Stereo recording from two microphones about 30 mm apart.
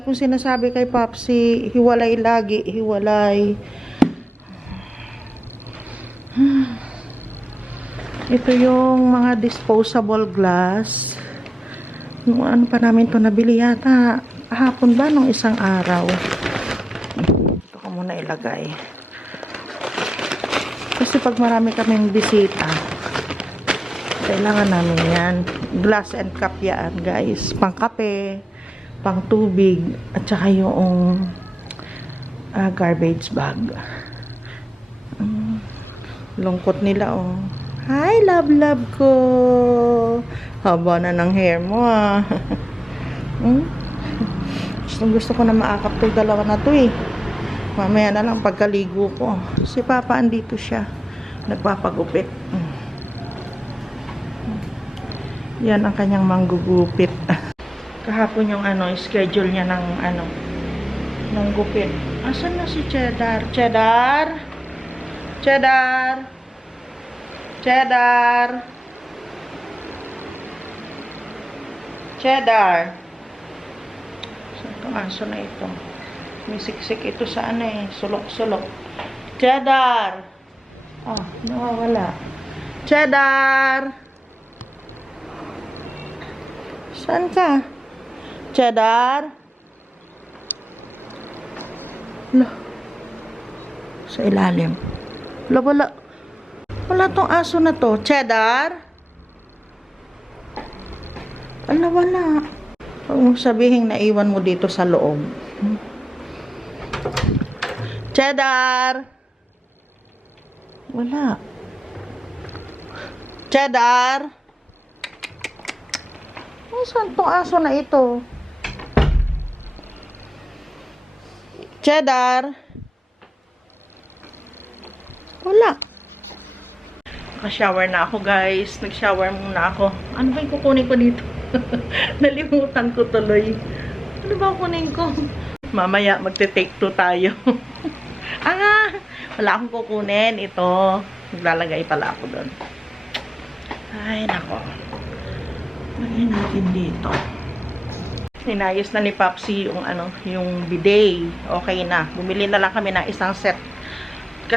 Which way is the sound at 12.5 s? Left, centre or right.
Right.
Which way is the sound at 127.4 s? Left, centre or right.
Centre.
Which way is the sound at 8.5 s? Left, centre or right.
Centre.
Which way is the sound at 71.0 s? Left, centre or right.
Centre.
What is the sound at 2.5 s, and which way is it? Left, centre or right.
Speech, right.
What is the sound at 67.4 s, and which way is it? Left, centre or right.
Speech, centre.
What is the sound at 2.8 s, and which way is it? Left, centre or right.
Speech, right.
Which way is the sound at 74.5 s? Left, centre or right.
Centre.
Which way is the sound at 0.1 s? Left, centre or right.
Right.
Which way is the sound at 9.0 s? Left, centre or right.
Right.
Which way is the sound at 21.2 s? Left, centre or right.
Right.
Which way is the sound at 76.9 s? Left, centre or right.
Centre.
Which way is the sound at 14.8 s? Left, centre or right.
Centre.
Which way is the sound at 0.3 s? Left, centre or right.
Right.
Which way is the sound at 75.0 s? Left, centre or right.
Centre.